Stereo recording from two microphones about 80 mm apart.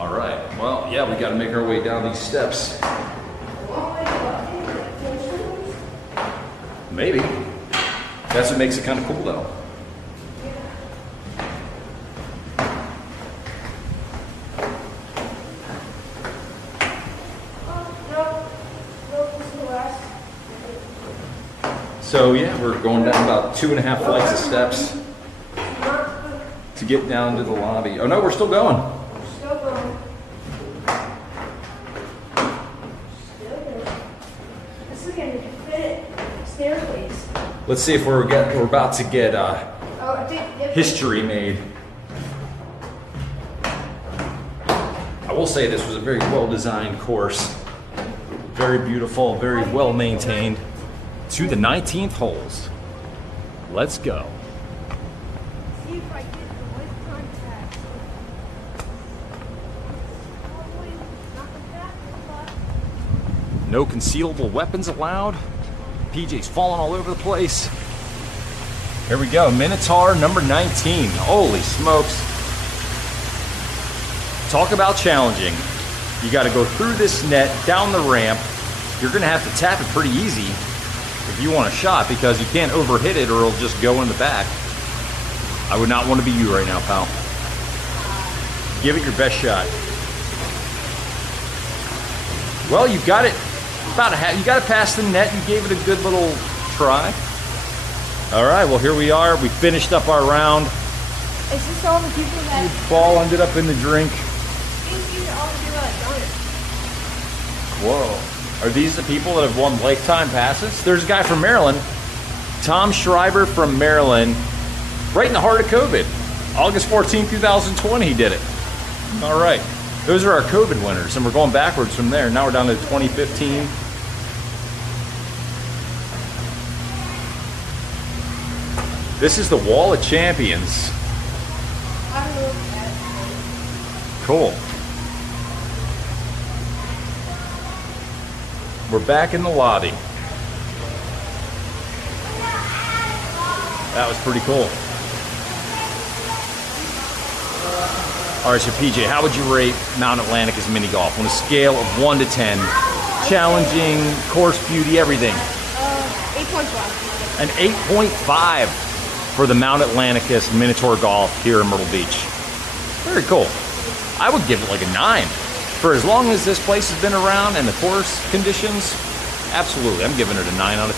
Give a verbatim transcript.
All right, well, yeah, we got to make our way down these steps. Maybe. That's what makes it kind of cool, though. So yeah, we're going down about two and a half flights of steps to get down to the lobby. Oh no, we're still going. We're still going. Still going. Let's look at it. Fit staircase. Let's see if we're get we're about to get uh, oh, I think, yep. history made. I will say this was a very well-designed course. Very beautiful, very well-maintained. To the nineteenth holes. Let's go. See if I get the white contact. No concealable weapons allowed. P J's falling all over the place. Here we go, Minotaur number nineteen. Holy smokes. Talk about challenging. You gotta go through this net, down the ramp. You're gonna have to tap it pretty easy if you want a shot, because you can't overhit it or it'll just go in the back. I would not want to be you right now, pal. Give it your best shot. Well, you got it about a half. You got it past the net. You gave it a good little try. All right, well, here we are. We finished up our round. Is this all the people that... The ball ended up in the drink. These are all the people that done it. Whoa. Are these the people that have won lifetime passes? There's a guy from Maryland, Tom Schreiber from Maryland, right in the heart of COVID. August fourteenth, two thousand twenty, he did it. All right, those are our COVID winners, and we're going backwards from there. Now we're down to twenty fifteen. This is the Wall of Champions. Cool. We're back in the lobby. That was pretty cool. All right, so P J, how would you rate Mount Atlantic as mini golf on a scale of one to ten? Challenging, course beauty, everything. Uh, eight point five. An eight point five for the Mount Atlanticus Minotaur Golf here in Myrtle Beach. Very cool. I would give it like a nine. For as long as this place has been around and the course conditions, absolutely, I'm giving it a nine out of ten.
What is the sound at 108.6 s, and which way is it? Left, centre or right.
Speech, centre.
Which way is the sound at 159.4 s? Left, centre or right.
Centre.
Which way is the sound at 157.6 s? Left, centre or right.
Centre.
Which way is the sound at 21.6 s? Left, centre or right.
Centre.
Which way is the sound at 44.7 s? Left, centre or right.
Centre.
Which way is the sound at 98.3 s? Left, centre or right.
Centre.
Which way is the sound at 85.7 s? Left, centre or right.
Centre.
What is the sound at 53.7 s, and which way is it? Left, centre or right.
Speech, centre.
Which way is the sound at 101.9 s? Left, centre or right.
Right.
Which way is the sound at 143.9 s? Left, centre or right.
Centre.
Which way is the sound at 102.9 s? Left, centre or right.
Centre.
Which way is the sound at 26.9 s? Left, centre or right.
Centre.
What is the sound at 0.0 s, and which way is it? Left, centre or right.
A man's voice, centre.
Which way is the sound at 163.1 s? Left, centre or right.
Centre.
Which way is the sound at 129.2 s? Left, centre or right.
Centre.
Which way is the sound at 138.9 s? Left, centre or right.
Centre.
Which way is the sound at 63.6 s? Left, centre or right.
Centre.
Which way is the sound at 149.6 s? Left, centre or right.
Centre.